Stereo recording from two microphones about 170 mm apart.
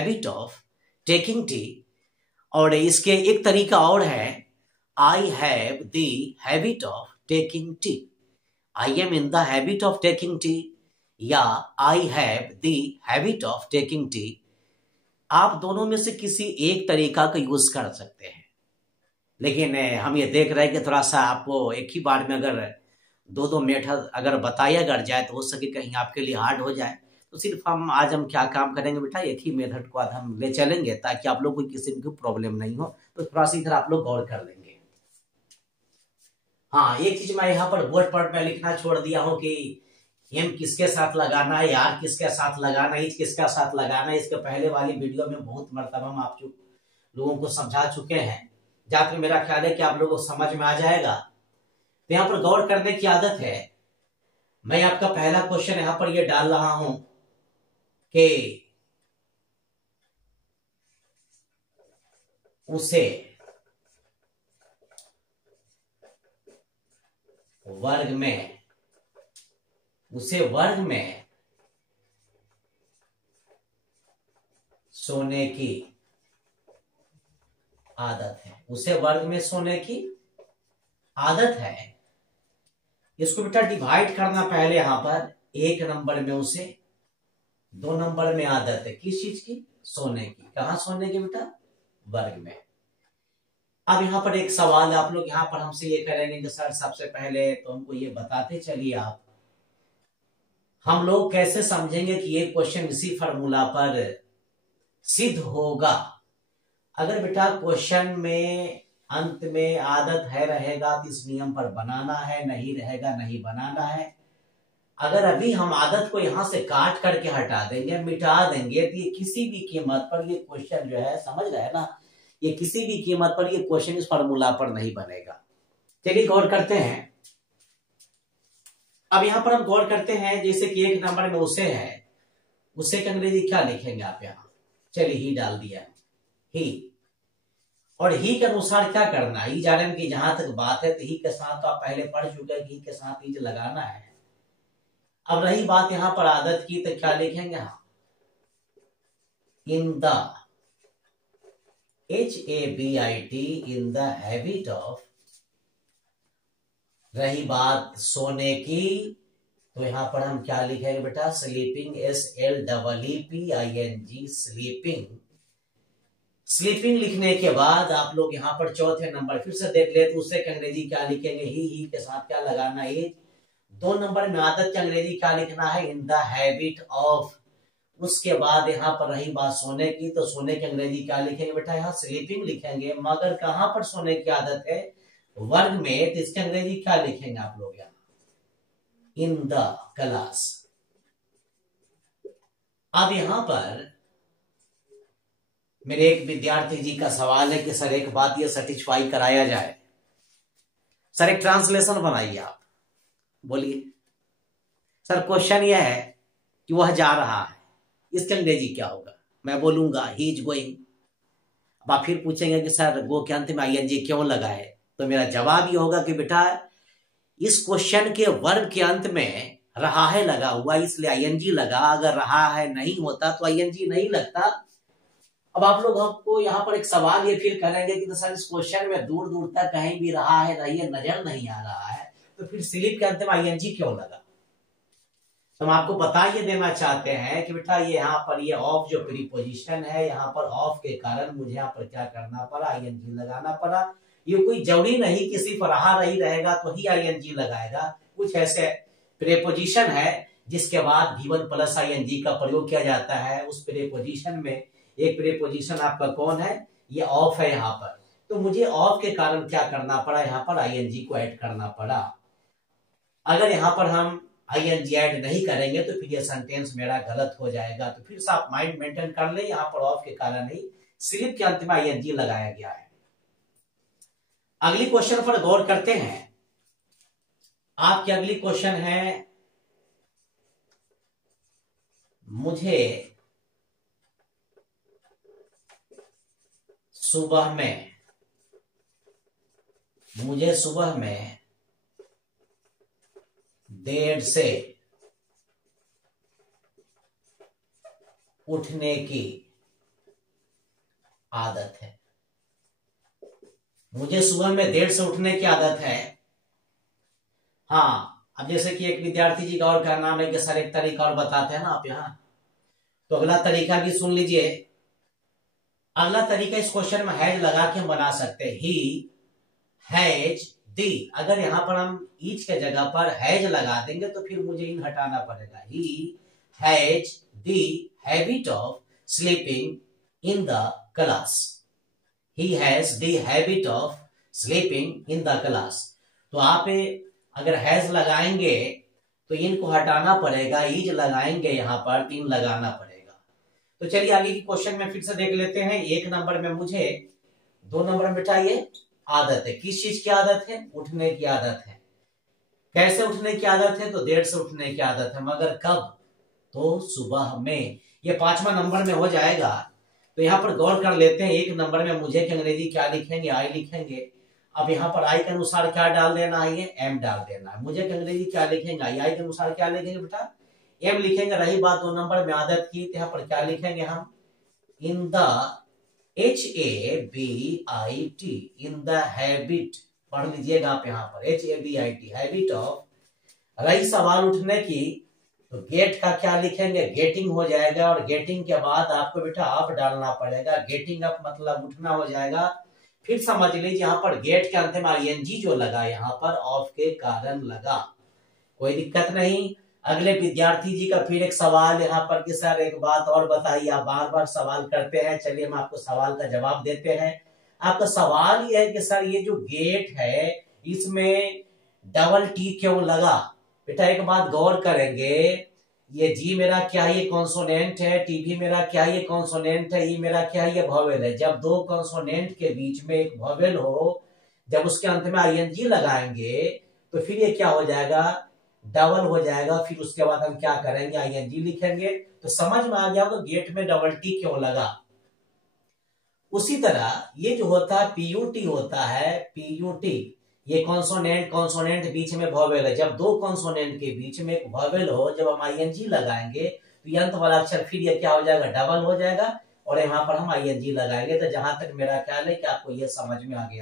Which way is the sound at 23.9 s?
10° right (ahead or behind).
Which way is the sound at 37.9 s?
25° right (ahead or behind).